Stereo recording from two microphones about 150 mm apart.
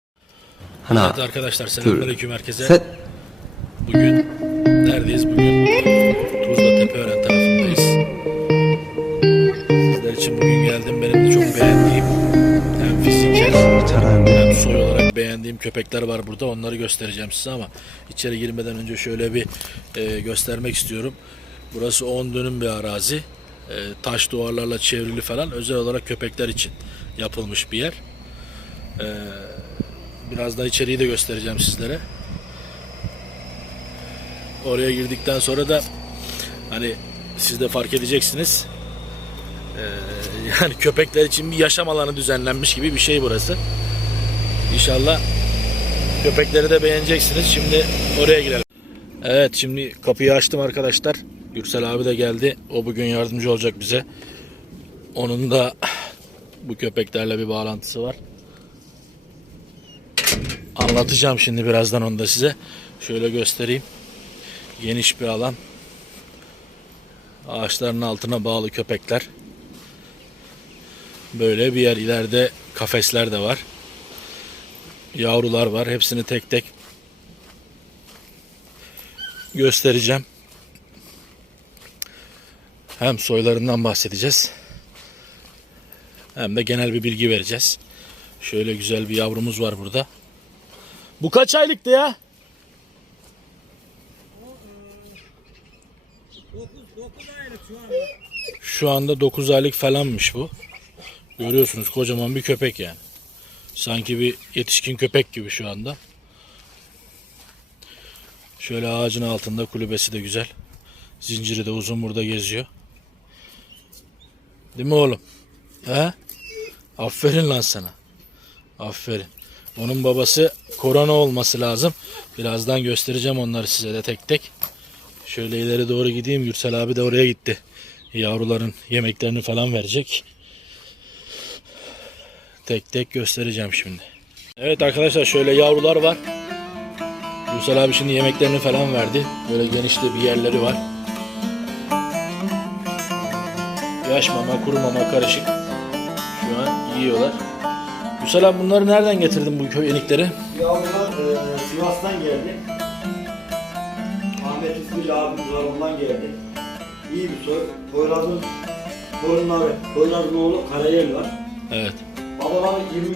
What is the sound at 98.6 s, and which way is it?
Speech, 15° right (ahead or behind).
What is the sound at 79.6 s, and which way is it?
Speech, 20° right (ahead or behind).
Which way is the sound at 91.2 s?
20° right (ahead or behind).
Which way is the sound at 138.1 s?
Centre (ahead or behind).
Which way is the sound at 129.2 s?
40° right (ahead or behind).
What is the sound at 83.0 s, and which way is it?
Speech, 20° right (ahead or behind).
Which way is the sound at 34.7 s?
10° right (ahead or behind).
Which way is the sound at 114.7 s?
10° right (ahead or behind).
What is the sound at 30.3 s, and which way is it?
Speech, 10° right (ahead or behind).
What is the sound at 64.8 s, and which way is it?
Speech, 5° right (ahead or behind).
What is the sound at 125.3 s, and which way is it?
Speech, 10° right (ahead or behind).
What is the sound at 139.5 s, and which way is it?
Speech, 25° right (ahead or behind).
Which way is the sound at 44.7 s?
10° right (ahead or behind).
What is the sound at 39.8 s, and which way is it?
Speech, 15° right (ahead or behind).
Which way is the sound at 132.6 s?
20° right (ahead or behind).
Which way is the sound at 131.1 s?
25° right (ahead or behind).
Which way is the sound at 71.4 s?
10° right (ahead or behind).